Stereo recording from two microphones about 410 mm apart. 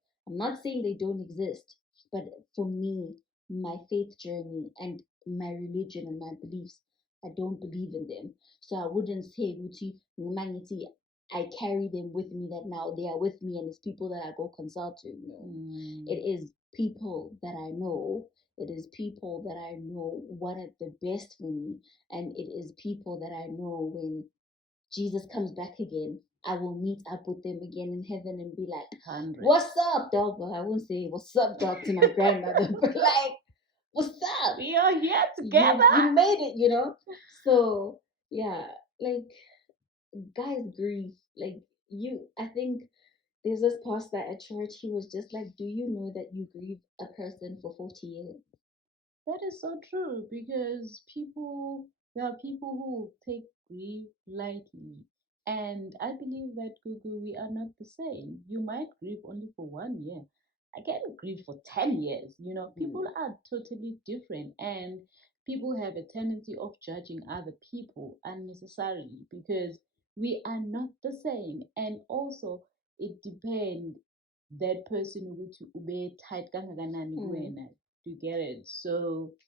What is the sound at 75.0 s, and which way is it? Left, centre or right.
Speech, centre.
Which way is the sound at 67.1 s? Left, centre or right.
Right.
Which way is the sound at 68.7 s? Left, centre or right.
Right.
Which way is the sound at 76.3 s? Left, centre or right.
Right.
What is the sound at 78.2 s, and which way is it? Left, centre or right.
Speech, right.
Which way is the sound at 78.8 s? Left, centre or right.
Centre.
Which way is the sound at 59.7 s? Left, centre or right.
Right.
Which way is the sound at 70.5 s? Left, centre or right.
Left.